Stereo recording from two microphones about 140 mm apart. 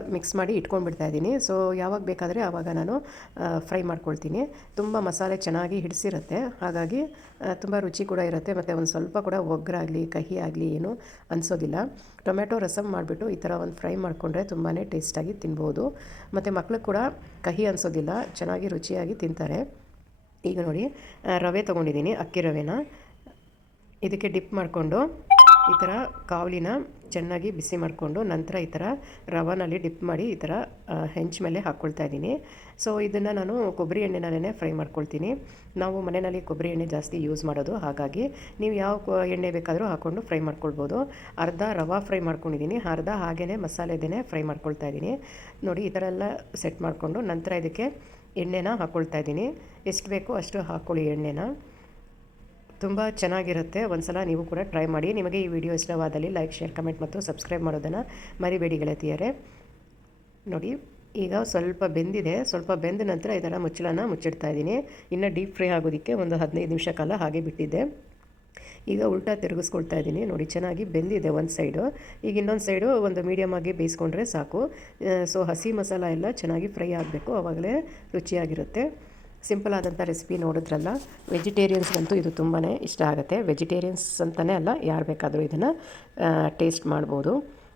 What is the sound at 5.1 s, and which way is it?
A woman's voice, 25° right (ahead or behind).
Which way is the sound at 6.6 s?
5° right (ahead or behind).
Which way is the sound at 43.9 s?
10° right (ahead or behind).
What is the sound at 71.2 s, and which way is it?
A woman's voice, 10° right (ahead or behind).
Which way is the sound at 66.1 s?
5° left (ahead or behind).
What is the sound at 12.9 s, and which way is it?
A woman's voice, 15° right (ahead or behind).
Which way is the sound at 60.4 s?
10° right (ahead or behind).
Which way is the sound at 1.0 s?
30° right (ahead or behind).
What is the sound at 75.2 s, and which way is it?
A woman's voice, 30° right (ahead or behind).